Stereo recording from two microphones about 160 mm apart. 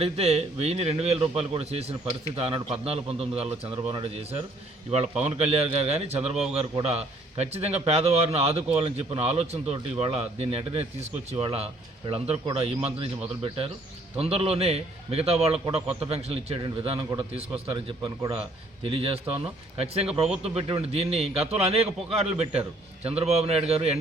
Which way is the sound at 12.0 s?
35° right (ahead or behind).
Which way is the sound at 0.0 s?
40° right (ahead or behind).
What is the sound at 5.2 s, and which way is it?
A man's voice, 40° right (ahead or behind).